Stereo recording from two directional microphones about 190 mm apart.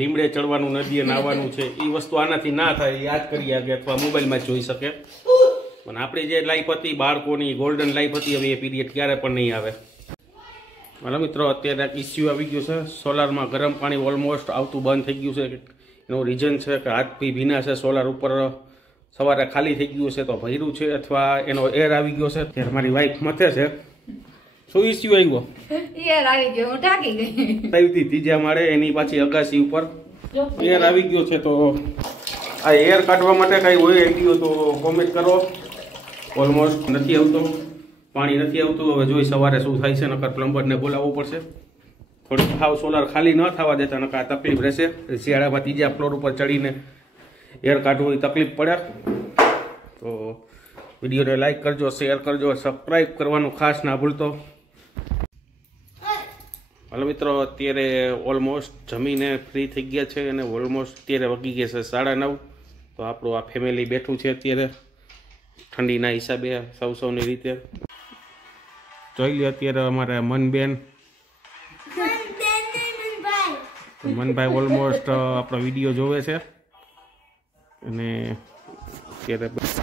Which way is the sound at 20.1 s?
Centre (ahead or behind).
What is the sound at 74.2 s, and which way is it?
Speech, 5° right (ahead or behind).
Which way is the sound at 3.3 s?
15° right (ahead or behind).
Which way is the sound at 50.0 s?
5° left (ahead or behind).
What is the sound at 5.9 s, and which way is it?
A man's voice, 10° left (ahead or behind).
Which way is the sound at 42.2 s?
5° left (ahead or behind).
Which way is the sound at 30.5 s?
20° left (ahead or behind).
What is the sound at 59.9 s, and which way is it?
Speech, centre (ahead or behind).